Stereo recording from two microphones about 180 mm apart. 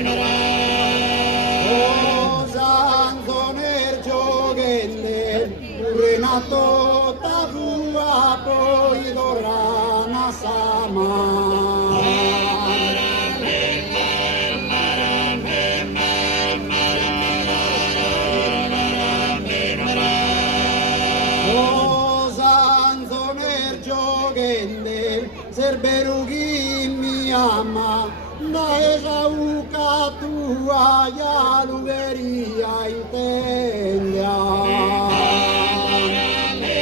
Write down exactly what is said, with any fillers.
Zanzoner jogetten, Renato tavua poi dorana sama. Zanzoner jogetten, serberugi miama. Na esauka tua ja lugeria itendea.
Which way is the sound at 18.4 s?
40° left (ahead or behind).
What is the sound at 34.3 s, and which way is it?
Music, 40° left (ahead or behind).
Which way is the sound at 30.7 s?
40° left (ahead or behind).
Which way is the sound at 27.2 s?
40° left (ahead or behind).